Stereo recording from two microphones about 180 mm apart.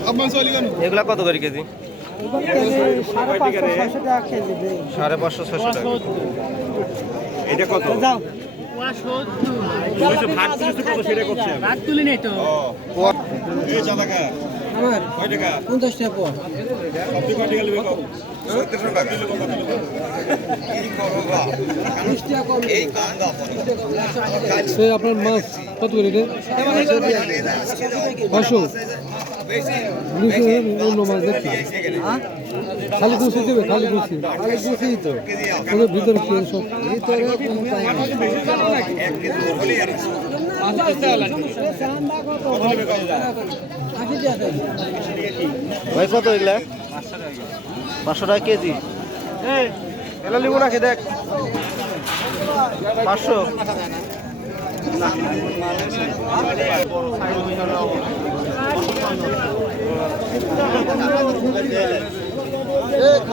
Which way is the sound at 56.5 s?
60° right (ahead or behind).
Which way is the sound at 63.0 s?
35° right (ahead or behind).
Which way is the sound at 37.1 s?
55° right (ahead or behind).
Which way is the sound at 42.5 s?
60° right (ahead or behind).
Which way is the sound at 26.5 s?
55° right (ahead or behind).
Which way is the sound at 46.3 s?
Centre (ahead or behind).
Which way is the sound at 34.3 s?
70° right (ahead or behind).